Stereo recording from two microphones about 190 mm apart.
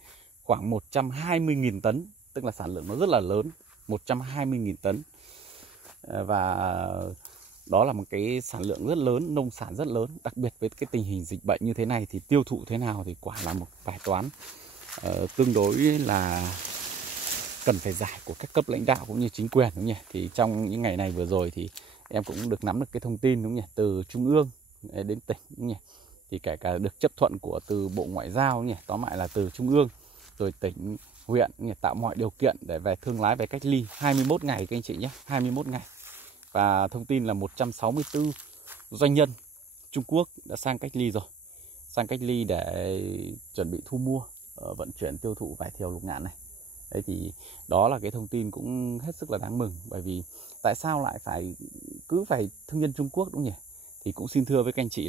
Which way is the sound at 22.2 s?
Centre (ahead or behind).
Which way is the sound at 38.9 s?
35° right (ahead or behind).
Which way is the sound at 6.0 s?
35° right (ahead or behind).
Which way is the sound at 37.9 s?
5° right (ahead or behind).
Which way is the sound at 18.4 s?
30° right (ahead or behind).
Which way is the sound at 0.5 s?
35° right (ahead or behind).